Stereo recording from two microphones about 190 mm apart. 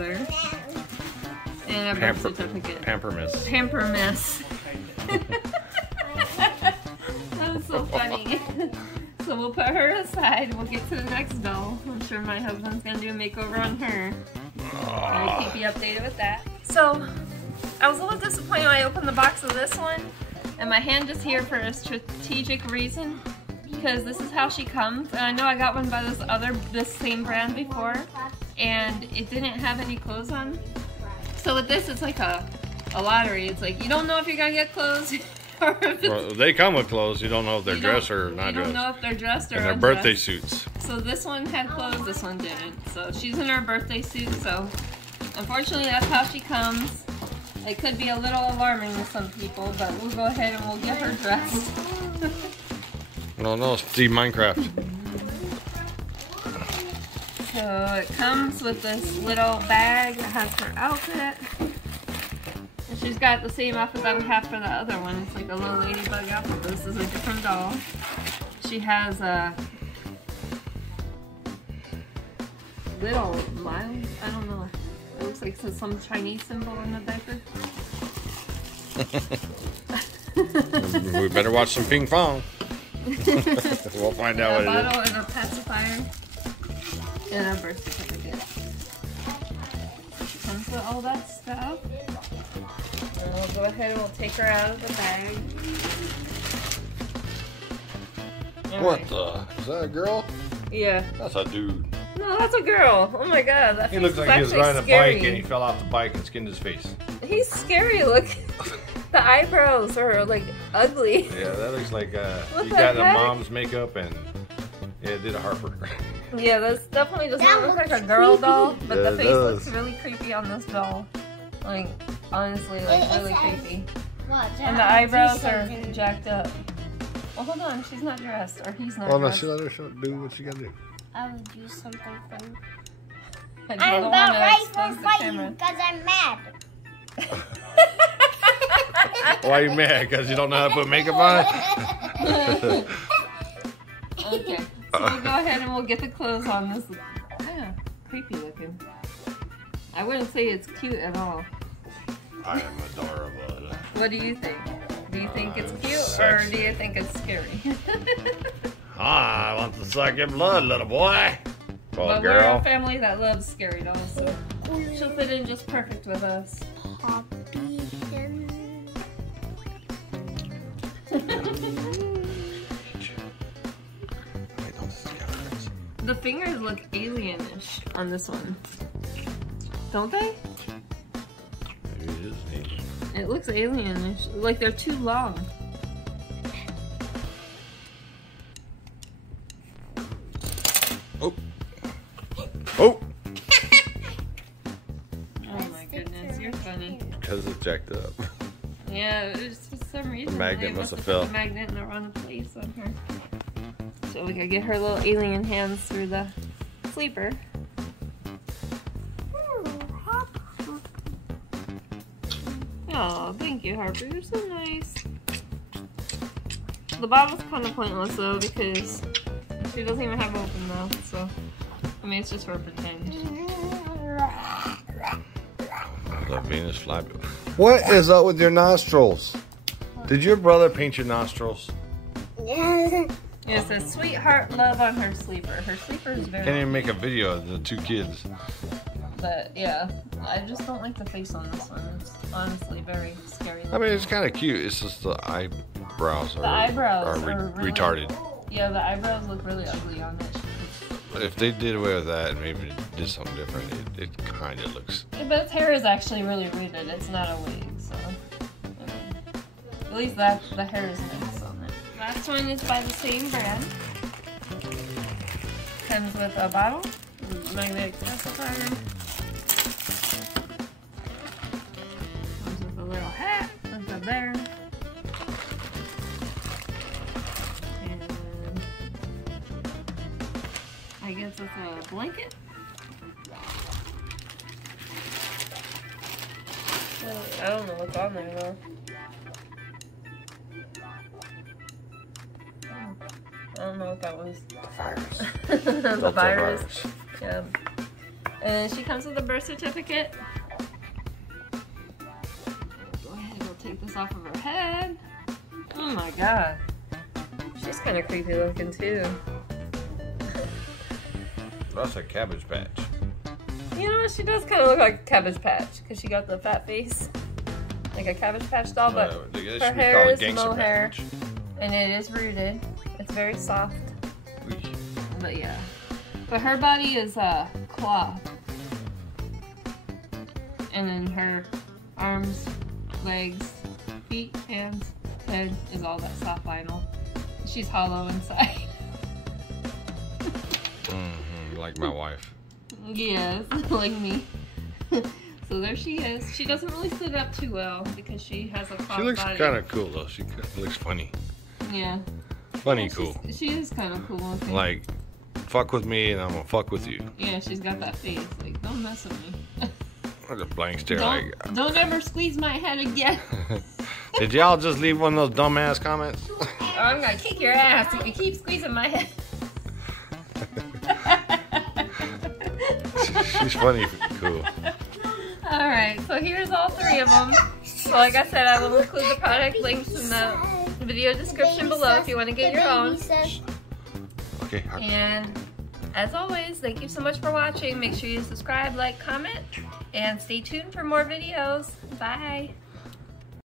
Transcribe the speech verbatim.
And a Pamper birth certificate. Pampermiss. Pampermiss. That was so funny. So we'll put her aside. We'll get to the next doll. I'm sure my husband's gonna do a makeover on her. I'll keep you updated with that. So I was a little disappointed when I opened the box of this one, and my hand is here for a strategic reason, because this is how she comes. And I know I got one by this other, this same brand before, and it didn't have any clothes on. So with this, it's like a, a lottery. It's like you don't know if you're gonna get clothes. Or if well, they come with clothes. You don't know if they're dressed or not dressed. You don't know if they're dressed or and their undressed. Birthday suits. So this one had clothes, this one didn't. So she's in her birthday suit. So unfortunately, that's how she comes. It could be a little alarming to some people, but we'll go ahead and we'll get her dressed. No, no, Steve Minecraft. So it comes with this little bag that has her outfit. And she's got the same outfit that we have for the other one. It's like a little ladybug outfit. This is a different doll. She has a little miles, I don't know. It looks like some Chinese symbol in the diaper. We better watch some ping pong. We'll find out what it is. A bottle and a pacifier and a birth certificate. So she comes with all that stuff. And we'll go ahead and we'll take her out of the bag. All what right. the? Is that a girl? Yeah. That's a dude. No, that's a girl. Oh my god. That he looks like he was riding scary. a bike and he fell off the bike and skinned his face. He's scary looking. The eyebrows are like ugly. Yeah, that looks like uh, you got heck? a mom's makeup and yeah, it did a Harper. Yeah, this definitely does not look like a girl creepy. doll, but yeah, the face looks really creepy on this doll. Like, honestly, like it, really creepy. What, and the eyebrows are jacked up. Well, hold on, she's not dressed, or he's not well, dressed. Well, no, she let her do what she gotta do. I would do something fun. I'm about ready for fighting because I'm mad. Why are you mad? Because you don't know how to put makeup on? Okay, so we'll go ahead and we'll get the clothes on. This is kind of creepy looking. I wouldn't say it's cute at all. I am adorable. What do you think? Do you think uh, it's cute sexy. Or do you think it's scary? I want to suck your blood, little boy. Well, but girl. We're a family that loves scary dolls, so she'll fit in just perfect with us. The fingers look alienish on this one, don't they? Maybe it is alien. It looks alienish, like they're too long. Oh! Oh! Oh my goodness, you're funny. Because it's jacked up. Yeah, it was for some reason. The magnet must have fell. The magnet in the wrong place on her. So we could get her little alien hands through the sleeper. Oh, thank you, Harper. You're so nice. The bottle's kind of pointless though because she doesn't even have open mouth, so I mean it's just for pretend. The Venus flytrap. What is up with your nostrils? Did your brother paint your nostrils? Yes, it says sweetheart love on her sleeper. Her sleeper is very. Can't even make a video of the two kids. But yeah, I just don't like the face on this one. It's honestly very scary. I mean, it's kind of cute. It's just the eyebrows are, the eyebrows are, re are really, retarded. Yeah, the eyebrows look really ugly on it. But if they did away with that and maybe did something different, it, it kind of looks. Yeah, but its hair is actually really rooted. It's not a wig, so um, at least that the hair is nice on it. Last one is by the same brand. Comes with a bottle, magnetic pacifier. Little hat, that's up there, and I guess it's a blanket. I don't know what's on there though. I don't know what that was. The virus. the virus. virus. Yeah. And she comes with a birth certificate. Take this off of her head. Oh my god. She's kind of creepy looking too. That's a Cabbage Patch. You know, she does kind of look like a Cabbage Patch because she got the fat face. Like a Cabbage Patch doll, but no, her hair is mohair. And it is rooted. It's very soft. Wee. But yeah. But her body is uh, cloth. And then her arms, legs, feet, hands, head is all that soft vinyl. She's hollow inside. Mm-hmm, like my wife. Yes, like me. So there she is. She doesn't really sit up too well because she has a cloth body. She looks kind of cool though. She looks funny. Yeah. Funny yeah, cool. She is kind of cool looking. Like, fuck with me and I'm gonna fuck with you. Yeah, she's got that face. Like, don't mess with me. Or a blank stare. Don't, like, don't ever squeeze my head again. Did y'all just leave one of those dumbass comments? Oh, I'm gonna kick your ass if you keep squeezing my head. She's funny, cool. Alright, so here's all three of them. So like I said, I will include the product links in the video description below if you want to get your own. Okay. And as always, thank you so much for watching. Make sure you subscribe, like, comment, and stay tuned for more videos. Bye.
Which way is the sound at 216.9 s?
15° left (ahead or behind).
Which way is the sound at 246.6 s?
15° left (ahead or behind).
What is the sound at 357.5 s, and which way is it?
Speech, 40° left (ahead or behind).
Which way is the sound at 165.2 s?
30° left (ahead or behind).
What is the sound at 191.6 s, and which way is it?
Music, centre (ahead or behind).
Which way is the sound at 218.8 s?
Centre (ahead or behind).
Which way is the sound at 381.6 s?
Centre (ahead or behind).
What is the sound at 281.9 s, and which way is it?
Speech, 10° left (ahead or behind).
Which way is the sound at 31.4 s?
Centre (ahead or behind).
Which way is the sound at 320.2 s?
Centre (ahead or behind).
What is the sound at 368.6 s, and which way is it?
A woman's voice, 15° left (ahead or behind).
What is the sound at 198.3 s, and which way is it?
Music, centre (ahead or behind).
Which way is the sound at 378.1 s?
10° right (ahead or behind).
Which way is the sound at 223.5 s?
Centre (ahead or behind).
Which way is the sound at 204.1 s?
25° left (ahead or behind).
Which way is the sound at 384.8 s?
15° right (ahead or behind).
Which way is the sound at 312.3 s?
Centre (ahead or behind).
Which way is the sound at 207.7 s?
Centre (ahead or behind).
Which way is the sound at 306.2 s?
25° left (ahead or behind).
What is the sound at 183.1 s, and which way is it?
Speech, 20° left (ahead or behind).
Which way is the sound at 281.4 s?
Centre (ahead or behind).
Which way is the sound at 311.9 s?
10° right (ahead or behind).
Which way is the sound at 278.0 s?
Centre (ahead or behind).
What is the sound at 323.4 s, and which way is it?
Speech, 35° left (ahead or behind).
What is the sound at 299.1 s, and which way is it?
Speech, 5° left (ahead or behind).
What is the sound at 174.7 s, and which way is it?
Music, 15° right (ahead or behind).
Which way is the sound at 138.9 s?
15° left (ahead or behind).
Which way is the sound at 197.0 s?
10° right (ahead or behind).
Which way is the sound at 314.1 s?
35° left (ahead or behind).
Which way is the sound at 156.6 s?
40° left (ahead or behind).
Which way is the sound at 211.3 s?
Centre (ahead or behind).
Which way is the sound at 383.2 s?
Centre (ahead or behind).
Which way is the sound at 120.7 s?
Centre (ahead or behind).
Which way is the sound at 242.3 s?
15° left (ahead or behind).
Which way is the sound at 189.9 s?
Centre (ahead or behind).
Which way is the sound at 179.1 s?
Centre (ahead or behind).